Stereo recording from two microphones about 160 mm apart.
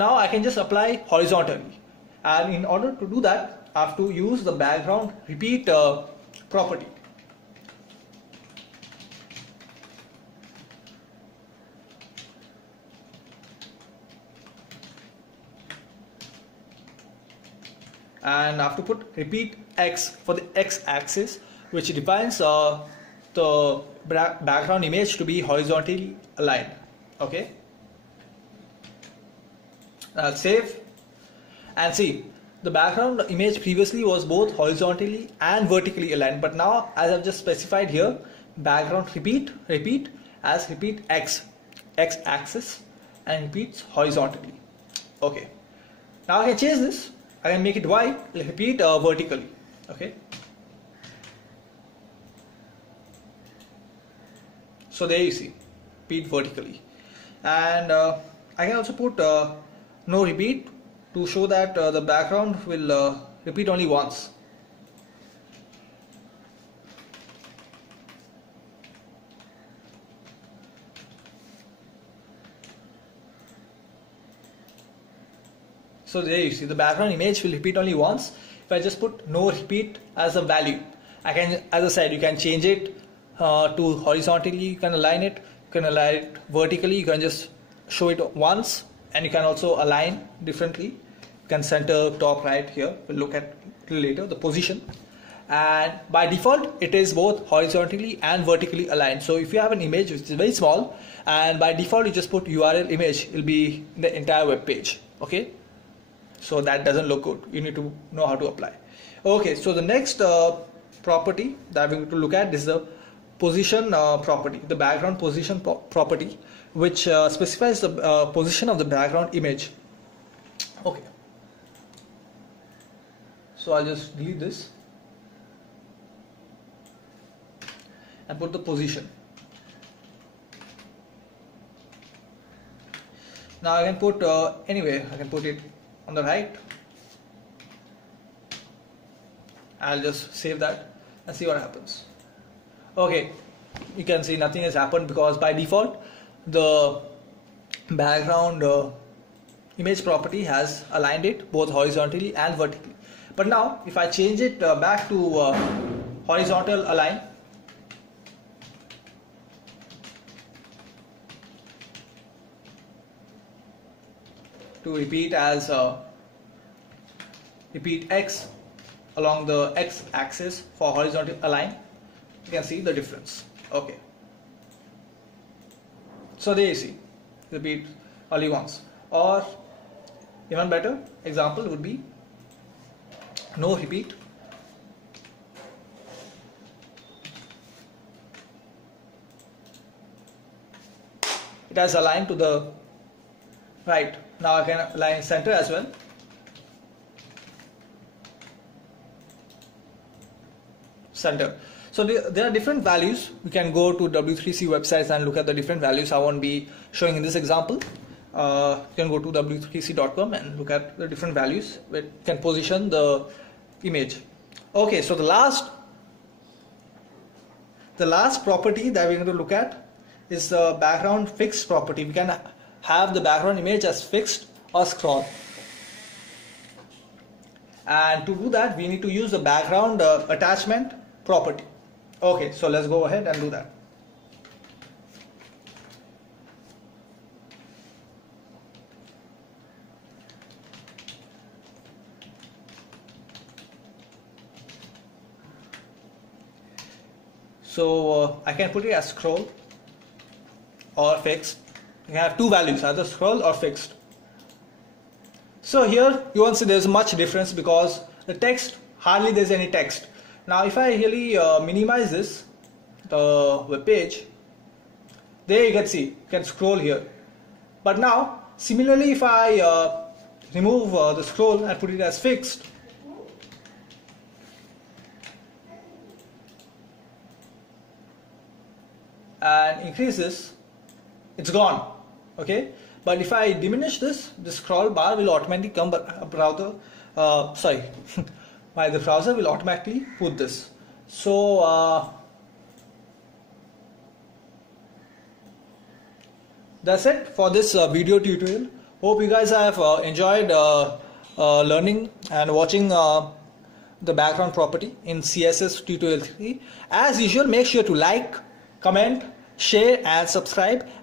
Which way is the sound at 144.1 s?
60° left (ahead or behind).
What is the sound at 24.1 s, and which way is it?
Speech, 55° left (ahead or behind).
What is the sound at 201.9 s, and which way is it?
A man's voice, 65° left (ahead or behind).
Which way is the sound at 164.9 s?
65° left (ahead or behind).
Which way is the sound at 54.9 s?
60° left (ahead or behind).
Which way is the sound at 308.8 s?
50° left (ahead or behind).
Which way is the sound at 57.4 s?
70° left (ahead or behind).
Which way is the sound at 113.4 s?
55° left (ahead or behind).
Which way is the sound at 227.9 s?
55° left (ahead or behind).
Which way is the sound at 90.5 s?
70° left (ahead or behind).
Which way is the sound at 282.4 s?
55° left (ahead or behind).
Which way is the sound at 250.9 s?
55° left (ahead or behind).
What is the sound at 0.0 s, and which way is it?
A man's voice, 55° left (ahead or behind).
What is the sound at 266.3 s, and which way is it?
Speech, 55° left (ahead or behind).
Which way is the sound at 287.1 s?
60° left (ahead or behind).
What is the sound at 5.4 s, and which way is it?
Speech, 55° left (ahead or behind).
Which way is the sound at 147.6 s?
65° left (ahead or behind).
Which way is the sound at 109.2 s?
80° left.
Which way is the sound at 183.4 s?
65° left (ahead or behind).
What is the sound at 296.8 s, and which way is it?
A man's voice, 55° left (ahead or behind).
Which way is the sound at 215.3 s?
45° left (ahead or behind).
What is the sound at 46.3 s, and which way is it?
Speech, 60° left (ahead or behind).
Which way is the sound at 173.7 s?
60° left (ahead or behind).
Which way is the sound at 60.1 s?
60° left (ahead or behind).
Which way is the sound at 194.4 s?
60° left (ahead or behind).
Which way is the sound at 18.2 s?
65° left (ahead or behind).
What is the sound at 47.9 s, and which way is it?
Speech, 60° left (ahead or behind).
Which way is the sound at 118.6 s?
55° left (ahead or behind).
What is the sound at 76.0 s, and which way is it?
A man's voice, 65° left (ahead or behind).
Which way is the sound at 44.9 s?
60° left (ahead or behind).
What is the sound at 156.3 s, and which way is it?
Speech, 65° left (ahead or behind).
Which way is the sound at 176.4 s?
65° left (ahead or behind).